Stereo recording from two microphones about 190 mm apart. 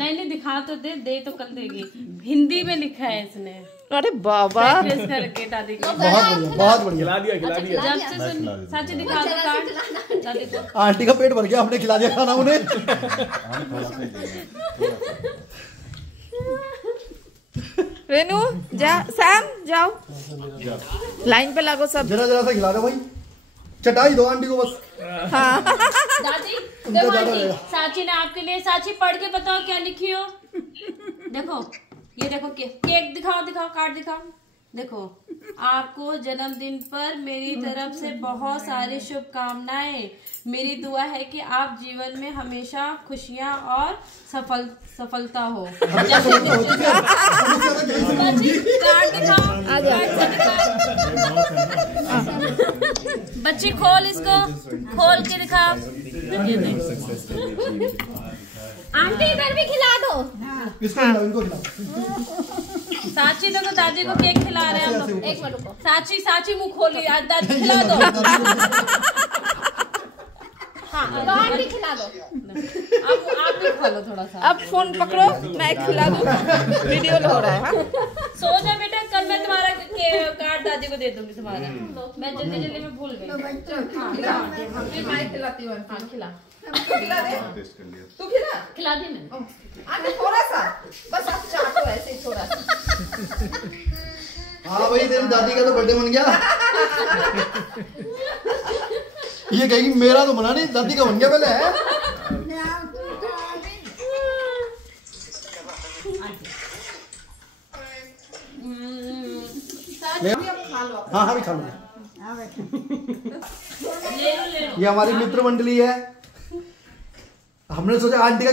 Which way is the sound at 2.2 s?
Centre (ahead or behind).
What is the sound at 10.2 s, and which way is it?
Speech, 10° right (ahead or behind).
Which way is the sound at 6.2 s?
20° right (ahead or behind).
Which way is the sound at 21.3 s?
5° right (ahead or behind).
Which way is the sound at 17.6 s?
5° right (ahead or behind).